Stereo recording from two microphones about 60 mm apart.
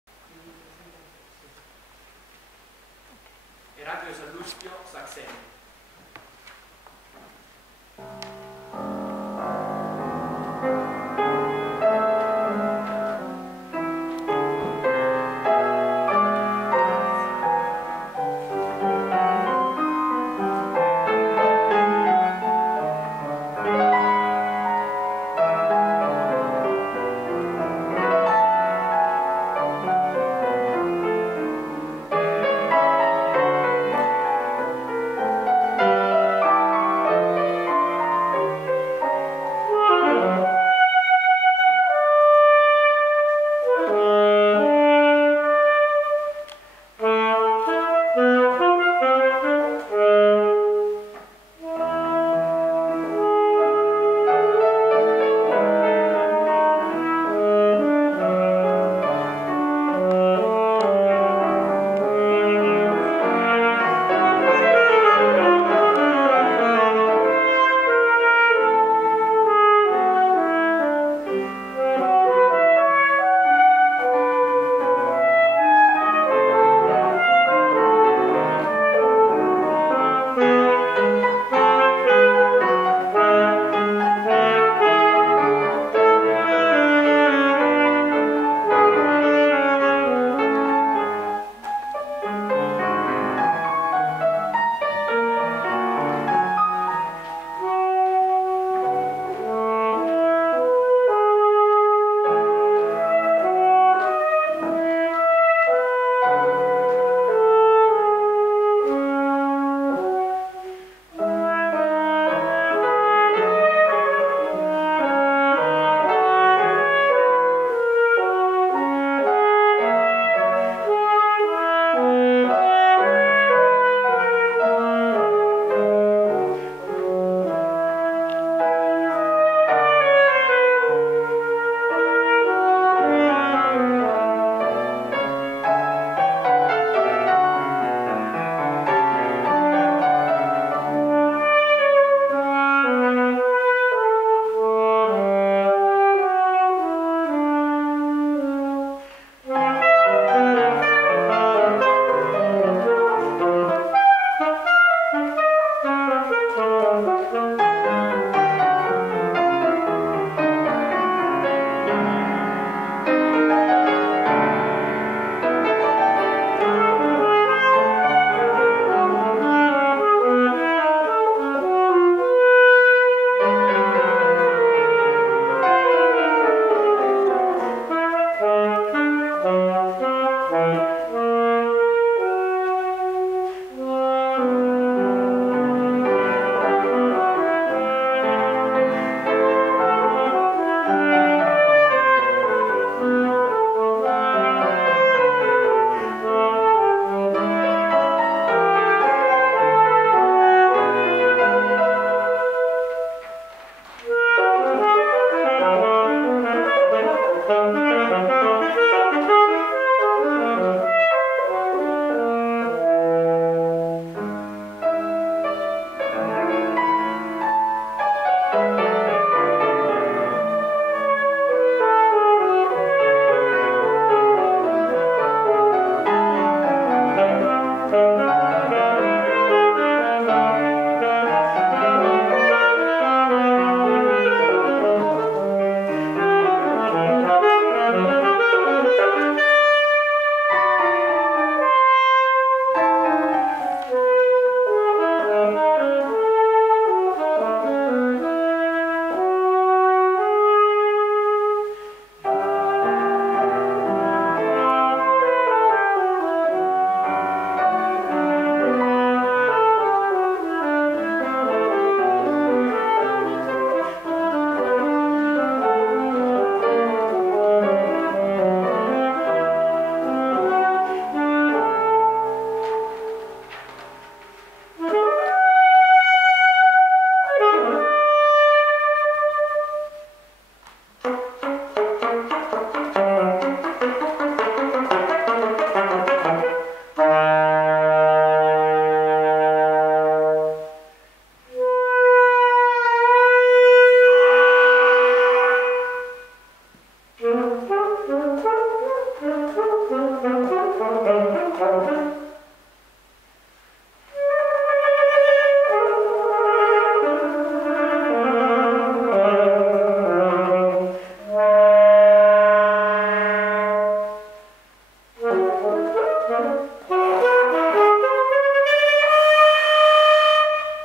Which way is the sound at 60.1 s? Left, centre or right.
Centre.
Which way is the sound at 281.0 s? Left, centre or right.
Centre.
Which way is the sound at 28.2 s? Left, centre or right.
Centre.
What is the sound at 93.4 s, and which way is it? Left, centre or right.
Music, centre.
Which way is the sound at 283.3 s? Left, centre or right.
Centre.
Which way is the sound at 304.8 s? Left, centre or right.
Centre.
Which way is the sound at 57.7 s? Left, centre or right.
Centre.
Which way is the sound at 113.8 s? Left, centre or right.
Centre.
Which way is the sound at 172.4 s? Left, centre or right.
Centre.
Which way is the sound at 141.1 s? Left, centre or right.
Centre.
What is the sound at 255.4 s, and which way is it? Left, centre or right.
French horn, centre.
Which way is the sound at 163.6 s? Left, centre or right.
Centre.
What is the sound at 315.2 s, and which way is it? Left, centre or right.
Brass instrument, centre.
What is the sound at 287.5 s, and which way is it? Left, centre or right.
Music, centre.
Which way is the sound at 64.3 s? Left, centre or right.
Centre.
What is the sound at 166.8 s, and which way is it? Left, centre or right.
French horn, centre.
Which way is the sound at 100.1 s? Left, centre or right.
Centre.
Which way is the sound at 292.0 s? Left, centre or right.
Centre.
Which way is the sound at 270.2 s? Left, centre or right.
Centre.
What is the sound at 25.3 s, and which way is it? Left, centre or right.
Music, centre.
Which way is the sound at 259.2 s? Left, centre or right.
Centre.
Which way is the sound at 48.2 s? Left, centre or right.
Centre.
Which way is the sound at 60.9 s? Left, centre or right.
Centre.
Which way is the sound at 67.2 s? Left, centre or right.
Centre.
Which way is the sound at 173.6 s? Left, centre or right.
Centre.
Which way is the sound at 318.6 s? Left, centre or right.
Centre.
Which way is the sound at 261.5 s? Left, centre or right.
Centre.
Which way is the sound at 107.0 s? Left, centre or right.
Centre.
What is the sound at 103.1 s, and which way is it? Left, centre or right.
Music, centre.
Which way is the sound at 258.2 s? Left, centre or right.
Centre.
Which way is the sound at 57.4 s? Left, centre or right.
Left.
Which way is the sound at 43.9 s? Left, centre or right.
Centre.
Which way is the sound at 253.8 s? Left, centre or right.
Centre.